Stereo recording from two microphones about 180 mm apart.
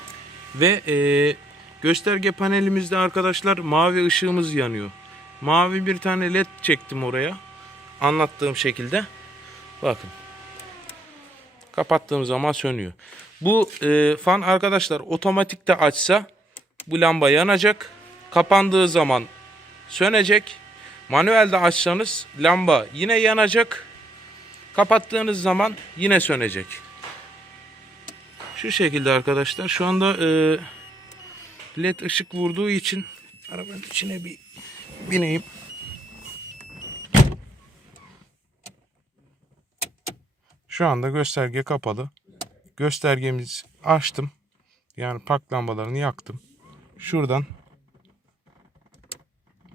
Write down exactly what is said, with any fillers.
Ve e, gösterge panelimizde arkadaşlar mavi ışığımız yanıyor. Mavi bir tane led çektim oraya. Anlattığım şekilde. Bakın. Kapattığım zaman sönüyor. Bu e, fan arkadaşlar otomatikte açsa bu lamba yanacak. Kapandığı zaman sönecek. Manuelde açsanız lamba yine yanacak. Kapattığınız zaman yine sönecek. Şu şekilde arkadaşlar. Şu anda e, led ışık vurduğu için arabanın içine bir bineyim. Şu anda gösterge kapalı. Göstergemizi açtım. Yani park lambalarını yaktım. Şuradan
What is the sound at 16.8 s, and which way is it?
A man's voice, centre (ahead or behind).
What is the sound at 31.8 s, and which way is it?
A man's voice, 5° left (ahead or behind).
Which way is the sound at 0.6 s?
15° right (ahead or behind).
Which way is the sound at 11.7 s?
Centre (ahead or behind).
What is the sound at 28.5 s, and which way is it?
A man's voice, centre (ahead or behind).